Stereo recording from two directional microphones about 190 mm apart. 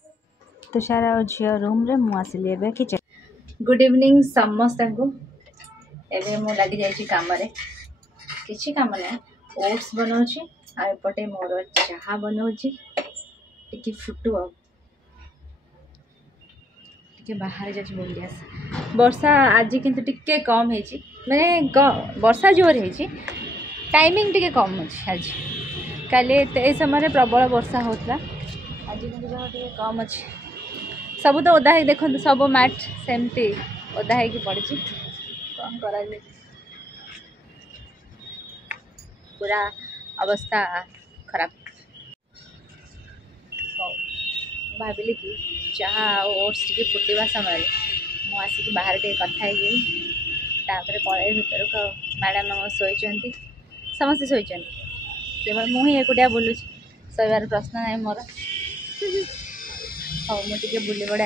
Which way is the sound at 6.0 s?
20° right (ahead or behind).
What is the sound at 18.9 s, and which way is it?
A woman's voice, 5° right (ahead or behind).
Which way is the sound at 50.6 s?
5° right (ahead or behind).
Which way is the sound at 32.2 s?
5° left (ahead or behind).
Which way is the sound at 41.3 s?
10° right (ahead or behind).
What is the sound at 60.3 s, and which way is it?
Speech, 50° left (ahead or behind).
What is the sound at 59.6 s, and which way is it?
Music, 50° left (ahead or behind).